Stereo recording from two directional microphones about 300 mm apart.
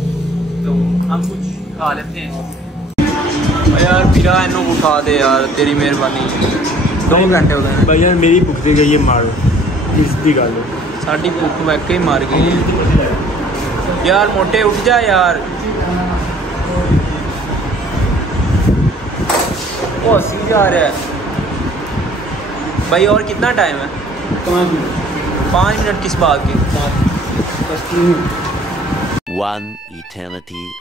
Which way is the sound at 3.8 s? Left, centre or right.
Centre.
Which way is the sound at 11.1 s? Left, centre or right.
Centre.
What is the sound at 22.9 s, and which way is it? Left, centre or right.
Speech, centre.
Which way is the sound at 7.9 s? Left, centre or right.
Left.